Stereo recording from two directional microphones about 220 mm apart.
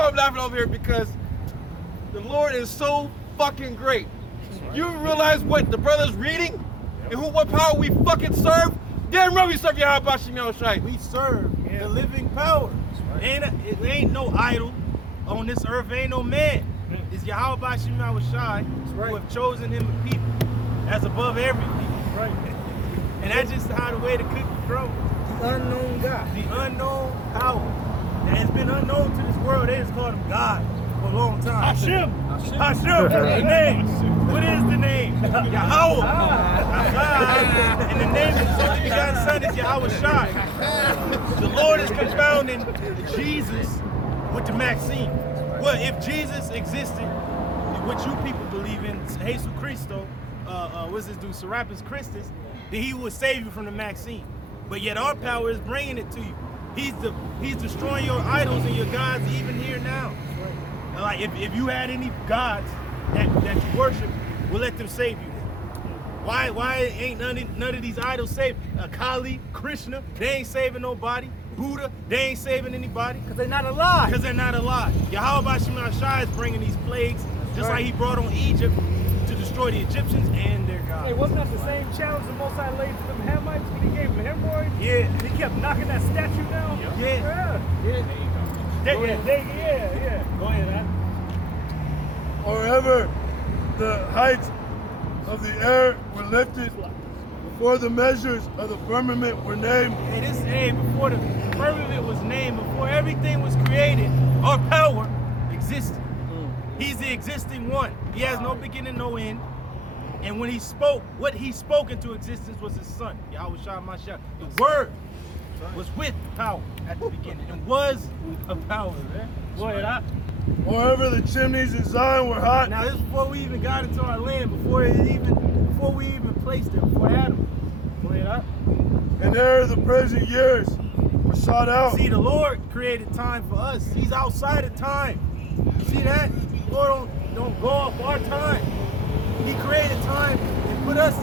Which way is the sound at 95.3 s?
15° left (ahead or behind).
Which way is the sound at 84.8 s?
10° left (ahead or behind).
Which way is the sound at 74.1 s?
Centre (ahead or behind).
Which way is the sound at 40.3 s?
20° left (ahead or behind).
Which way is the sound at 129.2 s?
15° left (ahead or behind).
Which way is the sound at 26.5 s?
15° right (ahead or behind).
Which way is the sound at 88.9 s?
5° right (ahead or behind).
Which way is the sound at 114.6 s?
5° right (ahead or behind).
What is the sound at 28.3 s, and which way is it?
Speech, 15° right (ahead or behind).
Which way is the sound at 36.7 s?
Centre (ahead or behind).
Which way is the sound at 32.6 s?
10° right (ahead or behind).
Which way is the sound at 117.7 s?
5° right (ahead or behind).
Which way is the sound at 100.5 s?
5° right (ahead or behind).